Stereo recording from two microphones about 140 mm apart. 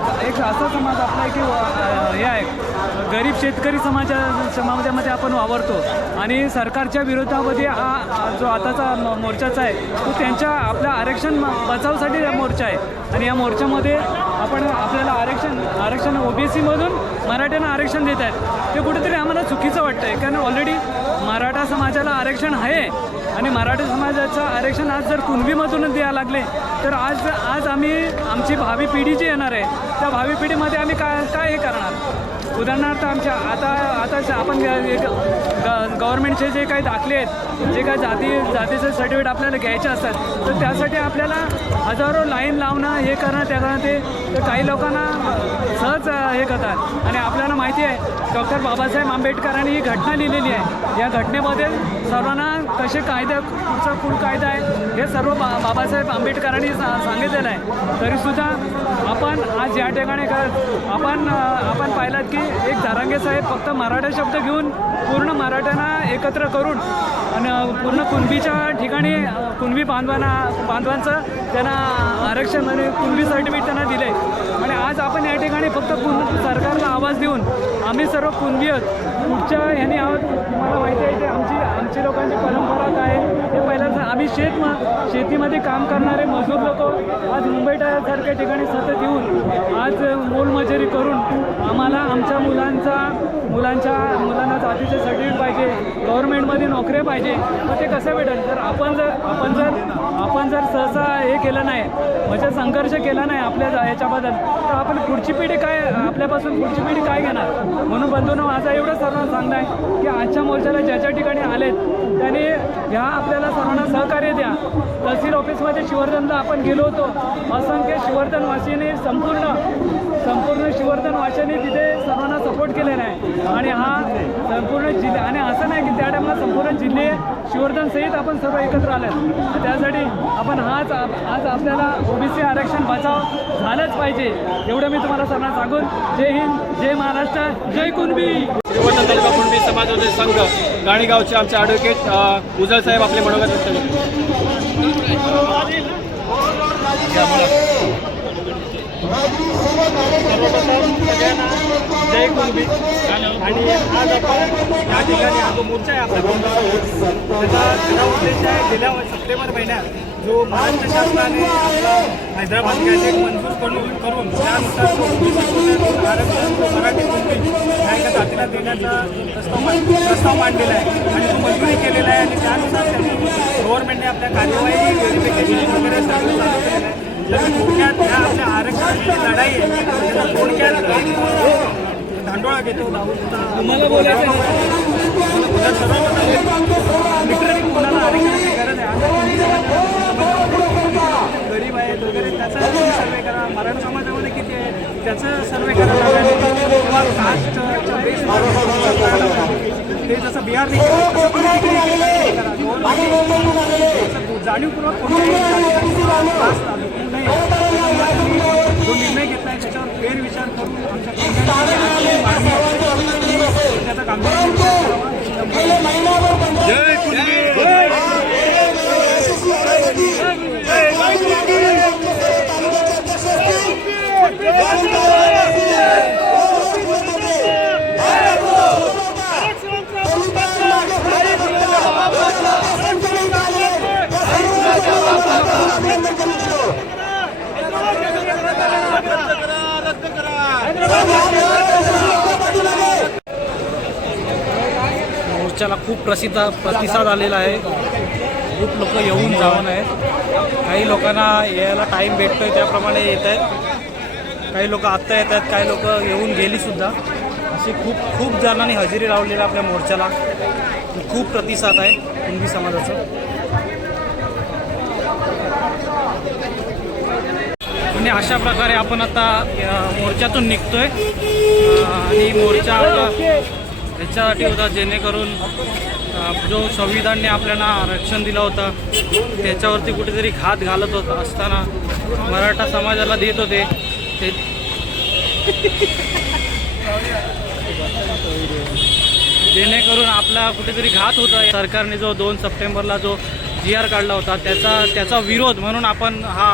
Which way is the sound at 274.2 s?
10° right (ahead or behind).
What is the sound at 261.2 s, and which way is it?
Speech, 20° right (ahead or behind).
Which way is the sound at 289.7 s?
5° right (ahead or behind).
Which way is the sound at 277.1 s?
5° right (ahead or behind).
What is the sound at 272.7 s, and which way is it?
A man's voice, 10° right (ahead or behind).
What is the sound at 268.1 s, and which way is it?
A man's voice, 5° right (ahead or behind).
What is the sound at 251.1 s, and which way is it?
Speech, 15° right (ahead or behind).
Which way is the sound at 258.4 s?
15° right (ahead or behind).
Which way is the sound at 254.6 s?
20° right (ahead or behind).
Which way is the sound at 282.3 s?
10° right (ahead or behind).